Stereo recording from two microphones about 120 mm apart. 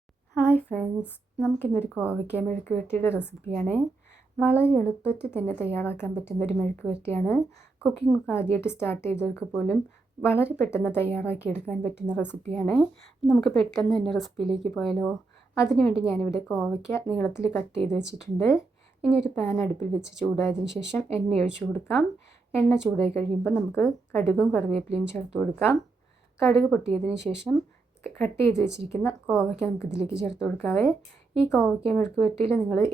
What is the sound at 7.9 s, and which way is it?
A woman's voice, centre (ahead or behind).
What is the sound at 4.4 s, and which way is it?
A woman's voice, 20° left (ahead or behind).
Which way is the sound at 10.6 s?
20° left (ahead or behind).